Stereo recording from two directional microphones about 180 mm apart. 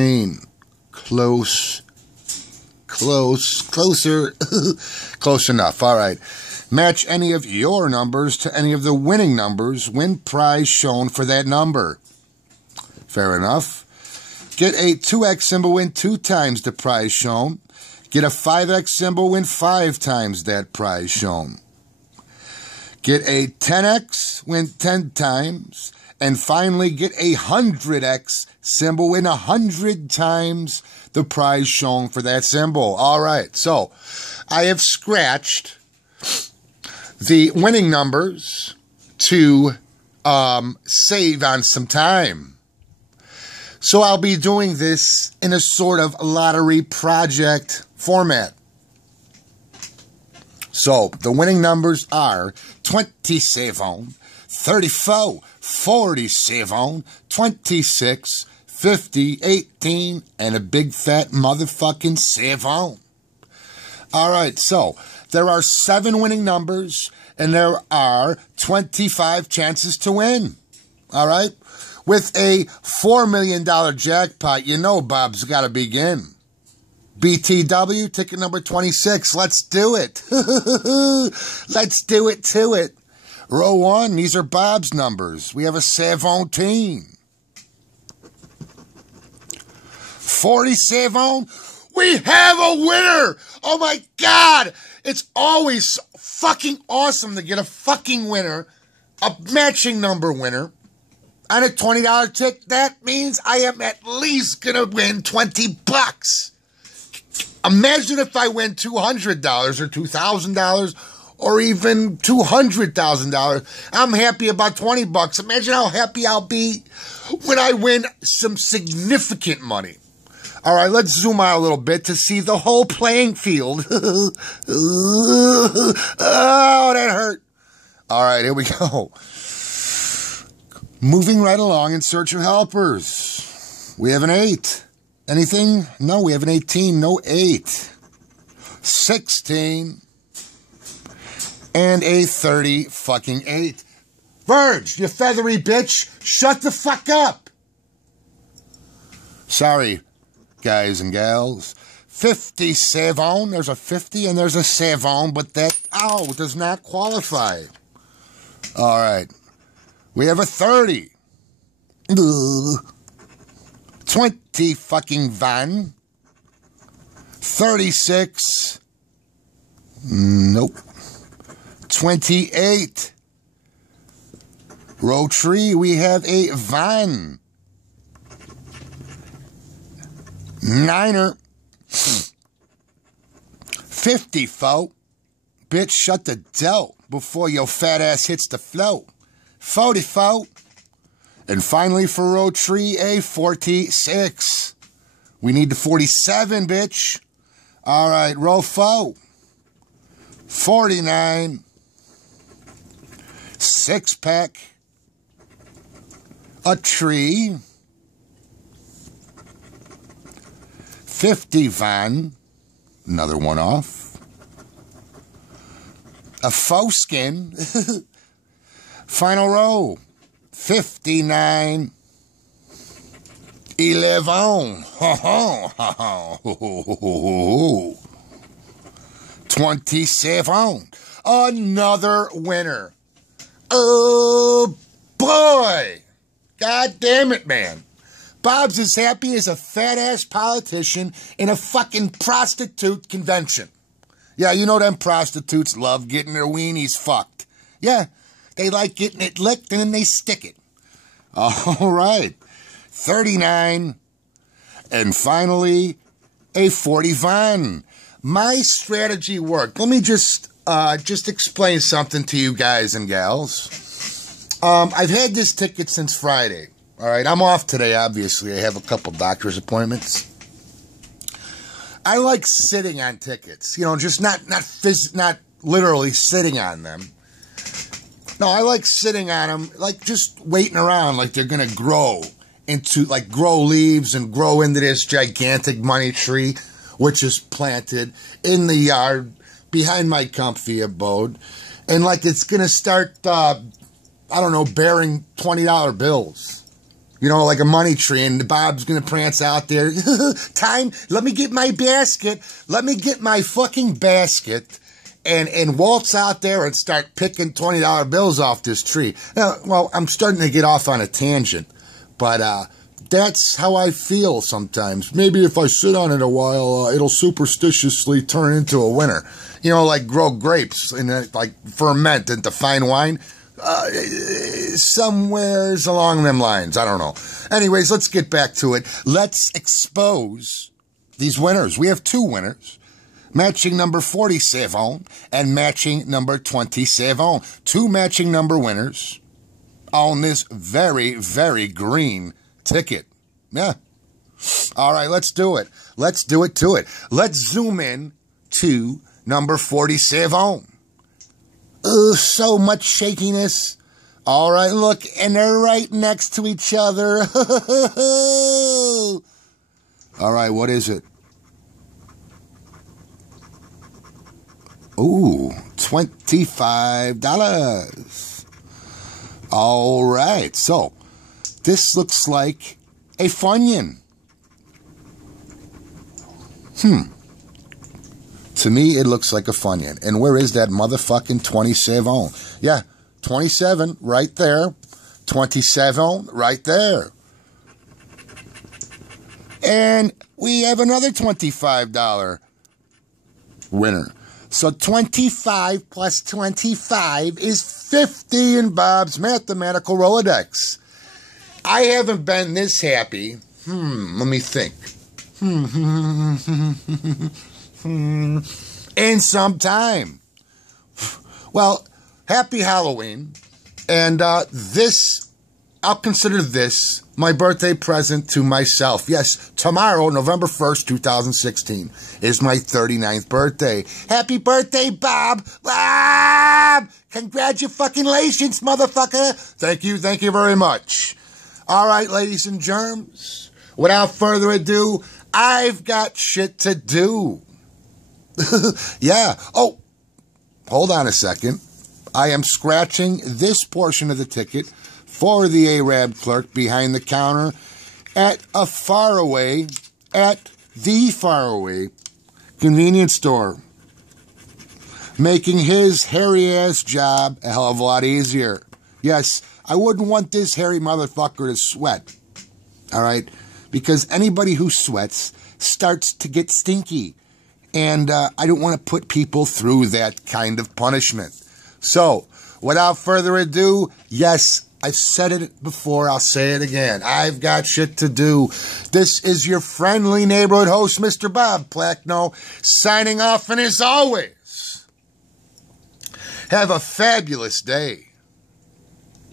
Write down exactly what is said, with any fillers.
Close. Close. Closer. Close enough. All right. Match any of your numbers to any of the winning numbers. Win prize shown for that number. Fair enough. Get a two X symbol, win two times the prize shown. Get a five X symbol, win five times that prize shown. Get a ten X, win ten times. And finally, get a one hundred X symbol, win one hundred times the prize shown for that symbol. All right, so I have scratched the winning numbers to um, save on some time. So I'll be doing this in a sort of lottery project format. So the winning numbers are twenty-seven, thirty-four, forty-seven, twenty-six, fifty, eighteen, and a big fat motherfucking seven. All right, so there are seven winning numbers, and there are twenty-five chances to win. All right? With a four million dollar jackpot, you know Bob's got to begin. B T W, ticket number twenty-six. Let's do it. Let's do it to it. Row one, these are Bob's numbers. We have a seventeen. forty-seven. We have a winner. Oh, my God. It's always fucking awesome to get a fucking winner, a matching number winner. On a twenty dollar ticket, that means I am at least going to win twenty bucks. Imagine if I win two hundred dollars or two thousand dollars or even two hundred thousand dollars. I'm happy about twenty bucks. Imagine how happy I'll be when I win some significant money. All right, let's zoom out a little bit to see the whole playing field. Oh, that hurt. All right, here we go. Moving right along in search of helpers. We have an eight. Anything? No, we have an eighteen. No eight. sixteen. And a thirty fucking eight. Verge, you feathery bitch. Shut the fuck up. Sorry, guys and gals. fifty-seven. There's a fifty and there's a seven, but that, ow, does not qualify. All right. We have a thirty. twenty fucking van. thirty-six. Nope. twenty-eight. Row tree, we have a van. Niner. fifty-four. Bitch, shut the dough before your fat ass hits the flow. forty-four. And finally for row tree, a forty-six. We need the forty-seven, bitch. All right, row four. forty-nine. Six pack. A tree. fifty van. Another one off. A faux skin. Final row. fifty-nine. eleven. twenty-seven. Another winner. Oh, boy. God damn it, man. Bob's as happy as a fat-ass politician in a fucking prostitute convention. Yeah, you know them prostitutes love getting their weenies fucked. Yeah, they like getting it licked and then they stick it. All right. thirty-nine. And finally, a forty-one. My strategy worked. Let me just uh, just explain something to you guys and gals. Um, I've had this ticket since Friday. All right, I'm off today, obviously. I have a couple doctor's appointments. I like sitting on tickets, you know, just not not phys not literally sitting on them. No, I like sitting on them, like just waiting around, like they're gonna grow into, like grow leaves and grow into this gigantic money tree, which is planted in the yard behind my comfy abode, and like it's gonna start, uh, I don't know, bearing twenty dollar bills. You know, like a money tree, and Bob's gonna prance out there. Time, let me get my basket. Let me get my fucking basket, and and waltz out there and start picking twenty dollar bills off this tree. Now, well, I'm starting to get off on a tangent, but uh, that's how I feel sometimes. Maybe if I sit on it a while, uh, it'll superstitiously turn into a winner. You know, like grow grapes and uh, like ferment into fine wine. Uh, somewheres along them lines. I don't know. Anyways, let's get back to it. Let's expose these winners. We have two winners. Matching number forty-seven and matching number twenty-seven. Two matching number winners on this very, very green ticket. Yeah. All right, let's do it. Let's do it to it. Let's zoom in to number forty-seven. Ugh, so much shakiness. All right, look, and they're right next to each other. All right, what is it? Ooh, twenty-five dollars. All right, so this looks like a Funyun. Hmm. To me, it looks like a Funyun. And where is that motherfucking twenty-seven? Yeah, twenty-seven right there. twenty-seven right there. And we have another twenty-five dollar winner. So twenty-five plus twenty-five is fifty in Bob's mathematical Rolodex. I haven't been this happy. Hmm, let me think. In some time. Well, happy Halloween. And uh, this, I'll consider this my birthday present to myself. Yes, tomorrow, November first, two thousand sixteen, is my thirty-ninth birthday. Happy birthday, Bob! Bob! Congratulations, motherfucker! Thank you, thank you very much. All right, ladies and germs, without further ado, I've got shit to do. Yeah. Oh, hold on a second. I am scratching this portion of the ticket for the Arab clerk behind the counter at a faraway, at the faraway convenience store, making his hairy-ass job a hell of a lot easier. Yes, I wouldn't want this hairy motherfucker to sweat, all right? Because anybody who sweats starts to get stinky. And uh, I don't want to put people through that kind of punishment. So, without further ado, yes, I've said it before, I'll say it again. I've got shit to do. This is your friendly neighborhood host, Mister Bob Plakno, signing off, and as always, have a fabulous day.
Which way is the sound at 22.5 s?
30° right (ahead or behind).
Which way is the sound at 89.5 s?
50° right (ahead or behind).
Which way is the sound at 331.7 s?
50° right (ahead or behind).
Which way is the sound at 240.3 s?
25° right (ahead or behind).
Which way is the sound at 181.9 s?
65° right (ahead or behind).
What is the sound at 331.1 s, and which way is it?
Speech, 35° right (ahead or behind).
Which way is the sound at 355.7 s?
30° right (ahead or behind).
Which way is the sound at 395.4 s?
25° right (ahead or behind).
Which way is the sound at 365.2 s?
45° right (ahead or behind).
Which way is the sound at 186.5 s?
55° right (ahead or behind).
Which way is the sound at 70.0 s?
35° right (ahead or behind).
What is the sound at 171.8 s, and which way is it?
Speech, 60° right (ahead or behind).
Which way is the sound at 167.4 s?
60° right (ahead or behind).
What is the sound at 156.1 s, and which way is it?
Speech, 35° right (ahead or behind).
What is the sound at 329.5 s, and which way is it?
Speech, 55° right (ahead or behind).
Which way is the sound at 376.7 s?
55° right (ahead or behind).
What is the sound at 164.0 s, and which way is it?
Speech, 60° right (ahead or behind).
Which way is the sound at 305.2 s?
10° right (ahead or behind).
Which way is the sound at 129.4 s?
45° right (ahead or behind).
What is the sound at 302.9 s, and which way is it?
Speech, 20° right (ahead or behind).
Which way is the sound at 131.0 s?
60° right (ahead or behind).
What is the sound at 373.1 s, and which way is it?
Speech, 45° right (ahead or behind).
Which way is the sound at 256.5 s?
50° right (ahead or behind).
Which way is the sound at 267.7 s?
25° right (ahead or behind).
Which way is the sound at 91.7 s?
10° right (ahead or behind).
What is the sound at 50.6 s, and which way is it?
Speech, 10° right (ahead or behind).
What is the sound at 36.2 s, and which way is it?
Sneeze, 5° right (ahead or behind).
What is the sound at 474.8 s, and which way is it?
Speech, 30° right (ahead or behind).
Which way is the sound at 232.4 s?
10° right (ahead or behind).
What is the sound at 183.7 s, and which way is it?
Speech, 60° right (ahead or behind).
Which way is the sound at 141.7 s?
60° right (ahead or behind).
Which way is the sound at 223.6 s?
45° right (ahead or behind).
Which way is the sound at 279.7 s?
25° right (ahead or behind).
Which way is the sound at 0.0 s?
Centre (ahead or behind).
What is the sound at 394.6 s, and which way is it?
Speech, 60° right (ahead or behind).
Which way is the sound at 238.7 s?
50° right (ahead or behind).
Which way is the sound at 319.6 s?
Centre (ahead or behind).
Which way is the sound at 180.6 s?
65° right (ahead or behind).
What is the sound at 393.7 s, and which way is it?
Speech, 50° right (ahead or behind).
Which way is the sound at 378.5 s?
35° right (ahead or behind).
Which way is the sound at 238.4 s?
30° right (ahead or behind).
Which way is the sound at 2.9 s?
5° left (ahead or behind).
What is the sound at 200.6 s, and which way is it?
Speech, 60° right (ahead or behind).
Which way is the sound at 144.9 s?
25° right (ahead or behind).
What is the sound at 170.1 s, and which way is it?
Speech, 65° right (ahead or behind).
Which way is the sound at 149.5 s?
50° right (ahead or behind).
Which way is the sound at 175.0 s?
55° right (ahead or behind).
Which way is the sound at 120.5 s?
15° right (ahead or behind).